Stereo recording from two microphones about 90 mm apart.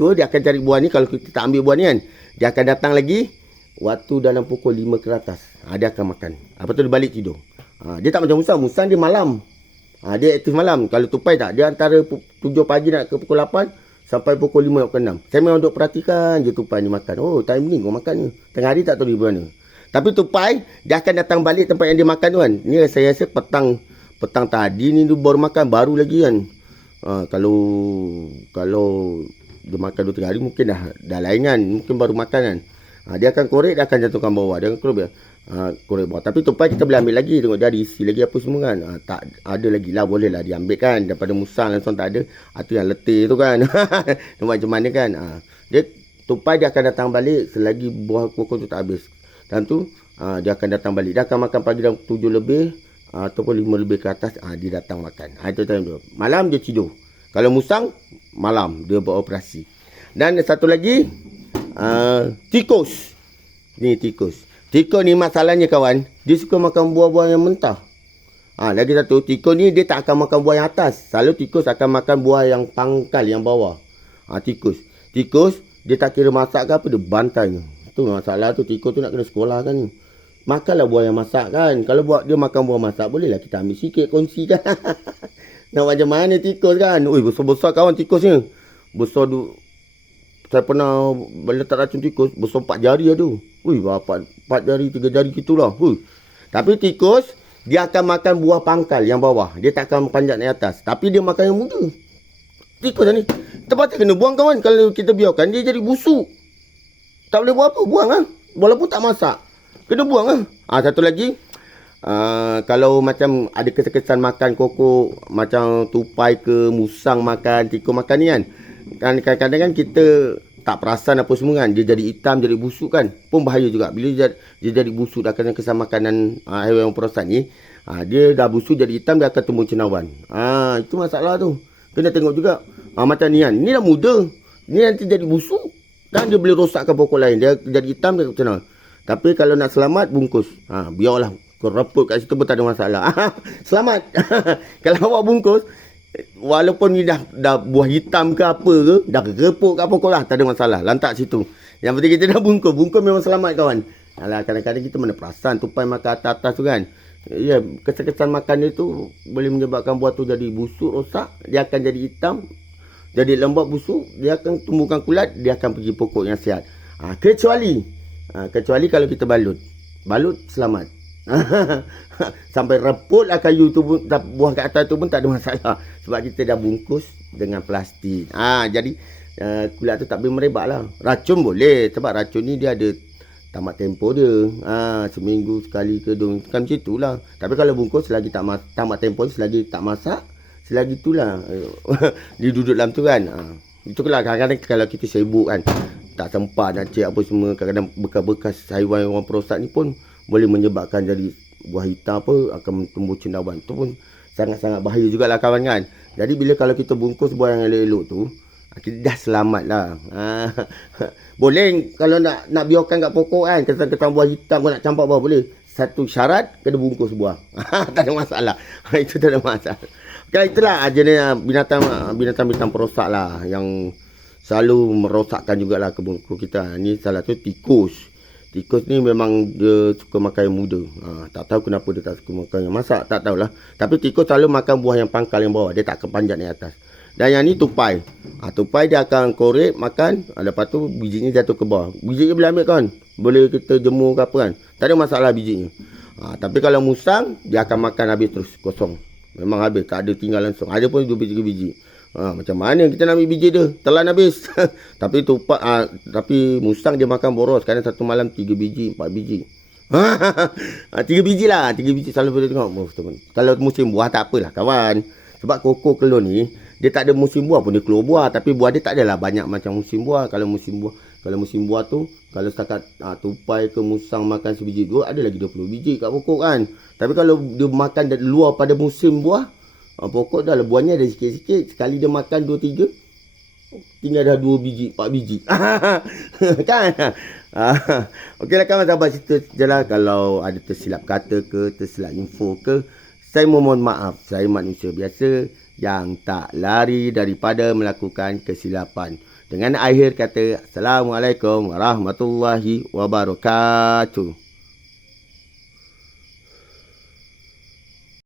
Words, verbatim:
tu dia akan cari buah ni. Kalau kita tak ambil buah ni kan, dia akan datang lagi waktu dalam pukul lima ke atas. Ha, dia akan makan. Lepas tu dia balik tidur. Ha, dia tak macam musang. Musang dia malam. Ha, dia aktif malam. Kalau tupai tak, dia antara tujuh pagi nak ke pukul lapan sampai pukul lima ke enam. Saya memang duk perhatikan je tupai ni makan. Oh, time ni kau makan ni. Tengah hari tak tahu di mana. Tapi tupai dia akan datang balik tempat yang dia makan tu kan. Ni saya rasa petang petang tadi ni dia baru makan, baru lagi kan. Ha, kalau kalau dia makan dua tiga hari mungkin dah dah lain kan. Mungkin baru makan kan. Ha, dia akan korek, dia akan jatuhkan bawah. Dia akan korek, ha, korek bawah. Tapi tupai kita boleh ambil lagi. Tengok dia ada isi lagi apa semua kan. Ha, tak ada lagi lah, boleh lah diambil kan. Daripada musang langsung tak ada. Itu yang letih tu kan. Nampak macam mana kan. Ha, dia tupai dia akan datang balik selagi buah pokok tu tak habis. Dan tu ha, dia akan datang balik. Dia akan makan pagi dalam tujuh lebih ha, ataupun lima lebih ke atas. Ha, dia datang makan. Ha, itu time tu. Malam dia tidur. Kalau musang malam dia beroperasi. Dan satu lagi uh, tikus. Ni tikus. Tikus ni masalahnya kawan, dia suka makan buah-buah yang mentah. Ha, lagi satu, tikus ni dia tak akan makan buah yang atas. Selalu tikus akan makan buah yang pangkal, yang bawah. Ha, tikus. Tikus dia tak kira masak ke apa, dia bantai. Tu masalah tu, tikus tu nak kena sekolah kan. Makanlah buah yang masak kan. Kalau buat dia makan buah masak, bolehlah kita ambil sikit kongsi kan. Nak macam mana tikus kan. Ui, besar-besar kawan tikus ni. Besar tu. Saya pernah letak racun tikus. Besar empat jari lah tu. Ui, empat, empat jari, tiga jari gitulah. Ui. Tapi tikus, dia akan makan buah pangkal yang bawah. Dia tak akan panjat naik atas. Tapi dia makan yang muda. Tikus ni. Terpaksa kena buang kawan. Kalau kita biarkan, dia jadi busuk. Tak boleh buat apa. Buang lah. Walaupun tak masak. Kena buang lah. Ha, satu lagi. Uh, kalau macam ada kesan-kesan makan kokok, macam tupai ke, musang makan, tikus makan ni kan. Dan kadang-kadang kan kita tak perasan apa semua kan. Dia jadi hitam, jadi busuk kan. Pun bahaya juga. Bila dia, dia jadi busuk dah kena kesan makanan uh, haiwan perasan ni. Uh, dia dah busuk jadi hitam, dia akan tumbuh cendawan. Uh, itu masalah tu. Kena tengok juga. Uh, macam ni kan. Ni dah muda. Ni nanti jadi busuk. Kan dia boleh rosakkan pokok lain. Dia jadi hitam, dia cendawan. Tapi kalau nak selamat, bungkus. Uh, biarlah. Kau reput kat situ pun tak ada masalah. Selamat. Kalau awak bungkus, walaupun ni dah, dah buah hitam ke apa ke, dah reput kat pokok lah, tak ada masalah. Lantak situ. Yang penting kita dah bungkus. Bungkus memang selamat kawan. Alah, kadang-kadang kita mana perasan tupai makan atas-atas tu kan. Ya, kesan-kesan makan dia tu boleh menyebabkan buah tu jadi busuk, rosak. Dia akan jadi hitam. Jadi lembap busuk, dia akan tumbuhkan kulat, dia akan pergi pokok yang sihat. Ha, kecuali, ha, kecuali kalau kita balut. Balut, selamat. Sampai reput lah kayu tu, buah kat atas tu pun tak ada masalah. Sebab kita dah bungkus dengan plastik. Ha, jadi, uh, kulat tu tak boleh merebak lah. Racun boleh, sebab racun ni dia ada tamat tempoh dia. Ha, seminggu sekali ke dua minggu, kan macam itulah. Tapi kalau bungkus, selagi tak tamat tempoh, selagi tak masak, selagi itulah dia duduk dalam tu kan. Ha, itu lah kadang-kadang kalau kita sibuk kan, tak sempat nak cek apa semua, kadang-kadang bekas-bekas haiwan-haiwan perosak ni pun boleh menyebabkan jadi buah hitam apa, akan tumbuh cendawan. Itu pun sangat-sangat bahaya jugalah kawan kan. Jadi bila kalau kita bungkus buah yang elok-elok tu, kita dah selamat lah. Ha. Boleh kalau nak nak biarkan kat pokok kan, ketan-ketan buah hitam kau nak campak bawah boleh. Satu syarat, kena bungkus buah. Tak ada masalah. Itu tak ada masalah. Okay, itulah jenis binatang binatang-binatang perosak lah yang selalu merosakkan jugalah kebun kita. Ni salah tu tikus. Tikus ni memang dia suka makan yang muda. Ha, tak tahu kenapa dia tak suka makan yang masak, tak tahulah. Tapi tikus selalu makan buah yang pangkal yang bawah, dia tak akan panjat naik atas. Dan yang ni tupai. Ha, tupai dia akan korek, makan. Ha, lepas tu bijinya jatuh ke bawah. Bijinya boleh ambil kan? Boleh kita jemur ke apa kan? Tak ada masalah bijinya. Ha, tapi kalau musang, dia akan makan habis terus. Kosong. Memang habis. Tak ada tinggal langsung. Ada pun dua biji biji. Ha, macam mana kita nak ambil biji dia? Telan habis. Tapi tupai, ha, tapi musang dia makan boros. Kadang satu malam tiga biji, empat biji. Ha, tiga biji lah. Tiga biji selalu boleh tengok. Oh, kalau musim buah tak apalah kawan. Sebab koko kelon ni, dia tak ada musim buah pun dia keluar buah. Tapi buah dia tak adalah banyak macam musim buah. Kalau musim buah, kalau musim buah tu, kalau setakat ha, tupai ke musang makan sebiji dua, ada lagi dua puluh biji kat pokok kan. Tapi kalau dia makan dari luar pada musim buah, ha, pokok dah lah buahnya ada sikit-sikit. Sekali dia makan dua tiga, tinggal dah dua biji, empat biji. Kan? Okeylah kawan, sahabat cerita je lah. Kalau ada tersilap kata ke, tersilap info ke, saya mohon maaf. Saya manusia biasa yang tak lari daripada melakukan kesilapan. Dengan akhir kata, Assalamualaikum warahmatullahi wabarakatuh.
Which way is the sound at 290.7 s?
10° right (ahead or behind).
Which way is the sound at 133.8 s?
Centre (ahead or behind).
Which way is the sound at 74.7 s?
10° right (ahead or behind).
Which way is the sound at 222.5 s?
15° left (ahead or behind).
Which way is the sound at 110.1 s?
5° right (ahead or behind).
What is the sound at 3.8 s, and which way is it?
Speech, 60° right (ahead or behind).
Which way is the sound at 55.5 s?
20° right (ahead or behind).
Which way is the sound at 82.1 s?
25° right (ahead or behind).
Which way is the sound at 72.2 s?
50° right (ahead or behind).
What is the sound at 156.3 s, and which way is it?
Speech, 15° right (ahead or behind).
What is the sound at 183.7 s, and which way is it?
Speech, 30° right (ahead or behind).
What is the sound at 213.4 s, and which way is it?
Speech, 40° right (ahead or behind).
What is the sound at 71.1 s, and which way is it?
Speech, 20° right (ahead or behind).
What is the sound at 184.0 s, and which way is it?
Speech, 45° right (ahead or behind).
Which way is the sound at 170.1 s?
25° right (ahead or behind).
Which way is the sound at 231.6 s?
25° right (ahead or behind).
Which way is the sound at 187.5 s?
30° right (ahead or behind).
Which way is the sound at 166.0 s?
5° right (ahead or behind).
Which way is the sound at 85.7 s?
45° right (ahead or behind).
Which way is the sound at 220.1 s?
25° right (ahead or behind).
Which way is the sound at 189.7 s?
45° right (ahead or behind).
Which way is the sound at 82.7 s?
50° right (ahead or behind).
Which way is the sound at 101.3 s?
30° right (ahead or behind).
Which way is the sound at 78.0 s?
45° right (ahead or behind).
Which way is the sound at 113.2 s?
20° right (ahead or behind).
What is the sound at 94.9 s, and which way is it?
Speech, 30° right (ahead or behind).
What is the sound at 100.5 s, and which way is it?
Speech, 5° right (ahead or behind).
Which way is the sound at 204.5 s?
55° right (ahead or behind).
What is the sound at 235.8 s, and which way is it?
Speech, 10° right (ahead or behind).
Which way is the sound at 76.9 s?
20° right (ahead or behind).